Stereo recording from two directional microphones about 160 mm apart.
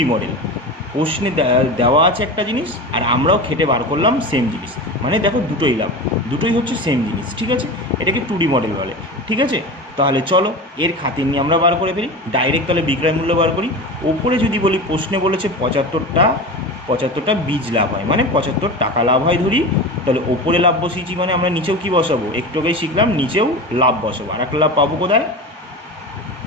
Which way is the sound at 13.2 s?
35° right (ahead or behind).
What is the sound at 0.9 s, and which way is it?
Speech, 30° right (ahead or behind).